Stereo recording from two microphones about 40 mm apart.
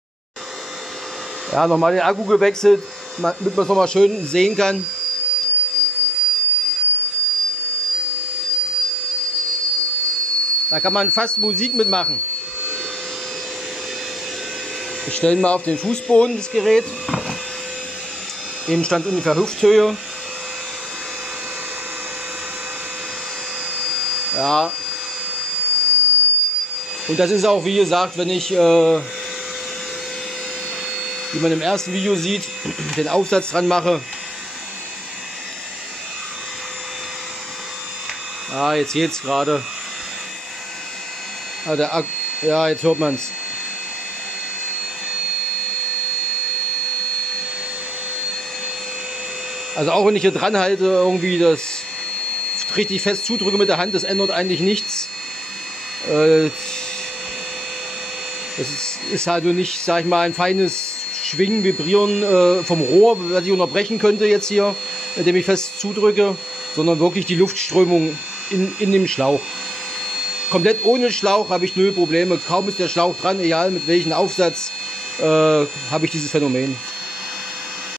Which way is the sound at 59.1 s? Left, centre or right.
Centre.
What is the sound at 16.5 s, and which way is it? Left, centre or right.
Speech, centre.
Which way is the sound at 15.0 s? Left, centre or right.
Left.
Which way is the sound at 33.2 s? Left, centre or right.
Centre.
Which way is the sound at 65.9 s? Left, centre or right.
Centre.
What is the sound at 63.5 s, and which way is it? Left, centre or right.
Speech, centre.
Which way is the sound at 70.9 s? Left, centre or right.
Centre.